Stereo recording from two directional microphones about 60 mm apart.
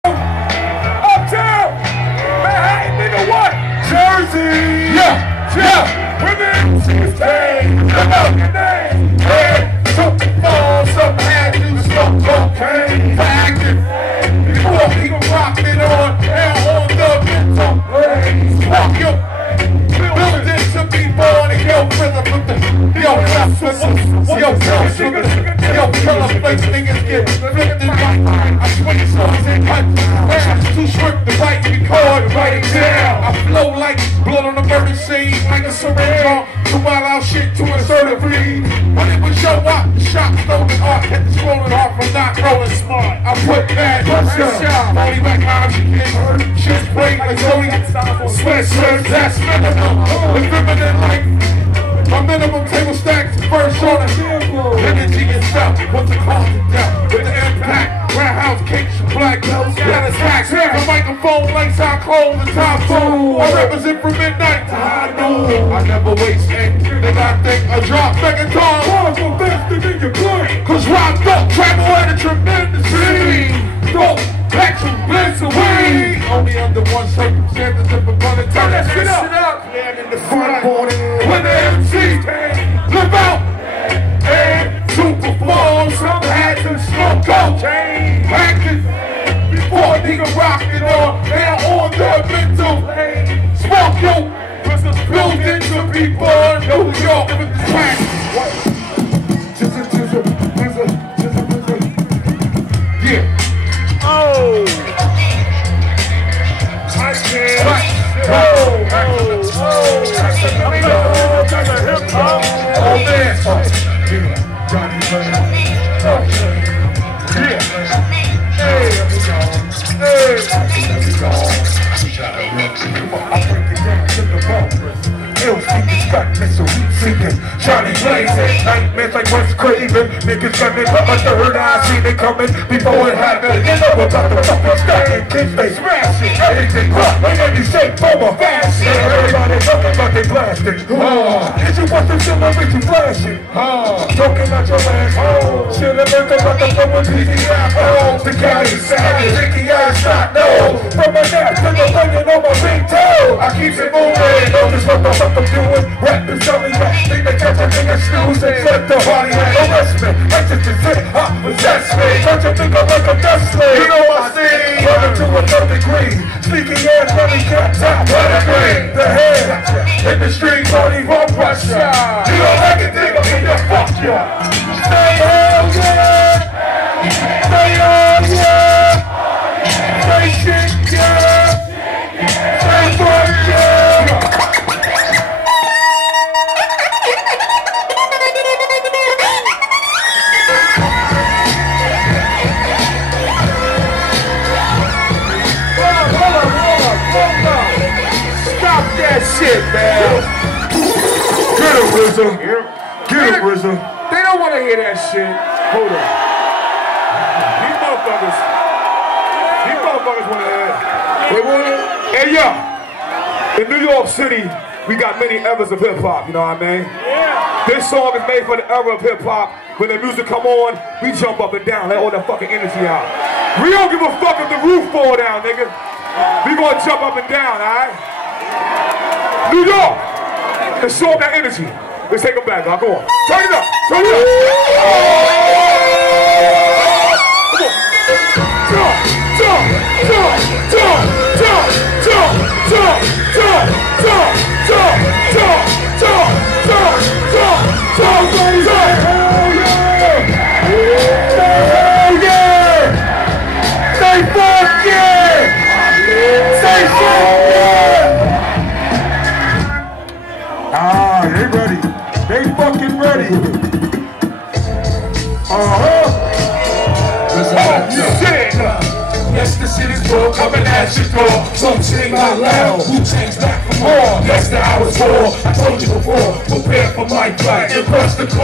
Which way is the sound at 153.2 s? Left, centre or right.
Centre.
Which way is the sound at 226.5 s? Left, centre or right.
Left.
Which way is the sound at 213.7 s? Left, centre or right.
Left.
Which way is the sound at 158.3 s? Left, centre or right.
Centre.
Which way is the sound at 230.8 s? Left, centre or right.
Left.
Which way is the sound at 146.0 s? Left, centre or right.
Centre.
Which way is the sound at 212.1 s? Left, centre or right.
Left.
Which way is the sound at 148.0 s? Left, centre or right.
Centre.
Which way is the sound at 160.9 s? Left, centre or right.
Centre.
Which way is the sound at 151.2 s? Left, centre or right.
Left.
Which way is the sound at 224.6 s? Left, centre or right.
Left.